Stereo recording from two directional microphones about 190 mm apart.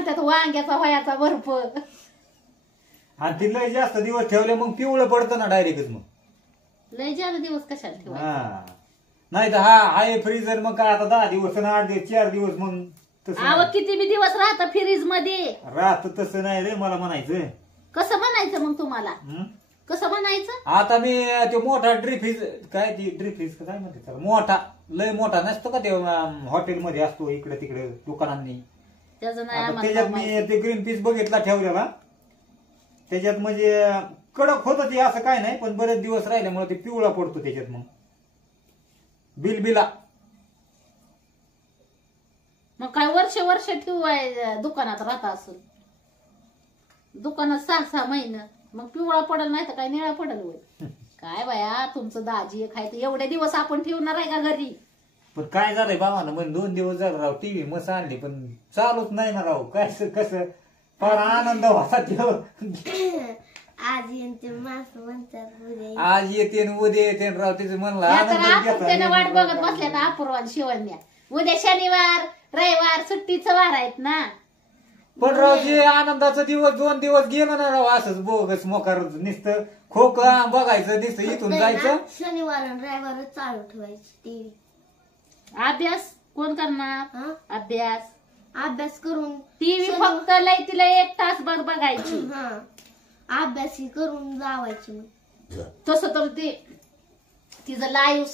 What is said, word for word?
त्यात वांग्याचा वयाचा बर्फ आणि ती लय जास्त दिवस ठेवले मग पिवळं पडतं ना डायरेक्टच मग लय जास्त दिवस कशाला ठेवायचं नाही तर हा आहे फ्रीजर मग काय आता दहा दिवस आणि आठ दिवस चार दिवस मग तसं किती बी दिवस राहतं फ्रीज मध्ये राहत तसं नाही रे मला म्हणायचं कसं म्हणायचं मग तुम्हाला कसं म्हणायचं आता मी तो मोठा ड्रीफ्रीज काय ती ड्रीफ्रीज काय म्हणते मोठा लय मोठा नसतो का ते हॉटेलमध्ये असतो इकडे तिकडे दुकानांनी त्याच्यात मी ते ग्रीन पीस बघितला ठेवलेला त्याच्यात म्हणजे कडक होत ते असं काय नाही पण बरेच दिवस राहिल्यामुळे ते पिवळा पडतो त्याच्यात मग बिलबिला मग काय वर्ष वर्ष ठेवाय दुकानात राहता असेल दुकानात सहा सहा महिना मग पिवळा पडल नाही तर काय निळा पडल होय काय बाया तुमचं दाजी खायचं एवढे दिवस आपण ठेवणार आहे का घरी पण काय झालंय बाबांना म्हणजे दोन दिवस झालं राव टीव्ही मस्त आणली पण चालूच नाही ना राव काय कसं फार आनंद होता आज येते मास म्हणतात आज येते उद्या येते राव तिचं म्हणलं आनंद वाट बघत बसल्या ना अपूर्वान शिवण्या उद्या शनिवार रविवार सुट्टीचं वार आहेत ना पण राव जे आनंदाचा दिवस दोन दिवस गेलं ना राव असंच बोगस मोकार नुसतं खोकला बघायचं दिसतं इथून जायचं शनिवार आणि रविवार चालू ठेवायचं टीव्ही अभ्यास कोण करणार अभ्यास अभ्यास करून टीव्ही फक्त लय तिला एक तास भर बघायची अभ्यास करून जावायची तसं तर ते तिचं लाईव्ह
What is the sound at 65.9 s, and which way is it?
A man's voice, 20° right (ahead or behind).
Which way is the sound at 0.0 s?
10° left (ahead or behind).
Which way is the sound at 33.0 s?
15° right (ahead or behind).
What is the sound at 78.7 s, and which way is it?
A man's voice, 15° right (ahead or behind).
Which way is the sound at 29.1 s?
5° left (ahead or behind).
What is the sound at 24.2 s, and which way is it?
A man's voice, 15° right (ahead or behind).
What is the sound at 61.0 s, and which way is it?
A man's voice, 15° right (ahead or behind).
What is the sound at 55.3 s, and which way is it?
A man's voice, 10° right (ahead or behind).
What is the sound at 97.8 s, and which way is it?
A child's voice, 5° left (ahead or behind).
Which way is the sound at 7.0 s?
10° left (ahead or behind).